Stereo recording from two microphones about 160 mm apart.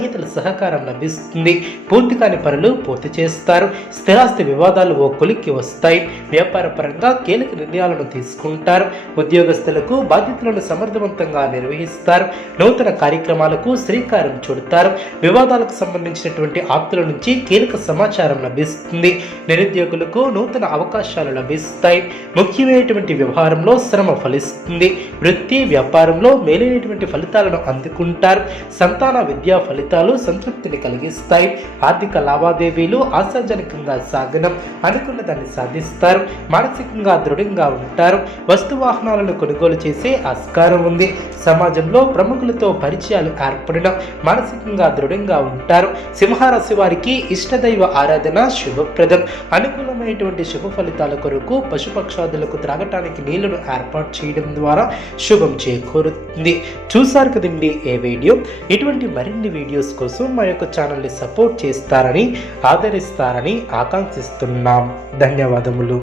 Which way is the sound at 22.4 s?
5° right (ahead or behind).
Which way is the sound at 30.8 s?
30° right (ahead or behind).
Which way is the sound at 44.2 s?
Centre (ahead or behind).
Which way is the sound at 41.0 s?
20° right (ahead or behind).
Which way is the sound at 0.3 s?
5° right (ahead or behind).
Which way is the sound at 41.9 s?
5° right (ahead or behind).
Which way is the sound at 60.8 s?
Centre (ahead or behind).